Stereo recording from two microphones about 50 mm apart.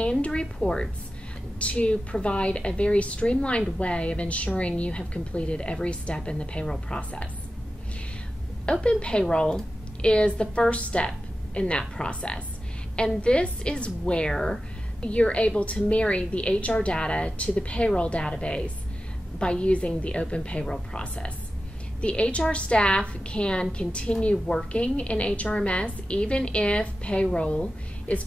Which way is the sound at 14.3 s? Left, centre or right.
Centre.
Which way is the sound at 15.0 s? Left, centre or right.
Left.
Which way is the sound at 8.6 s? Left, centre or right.
Centre.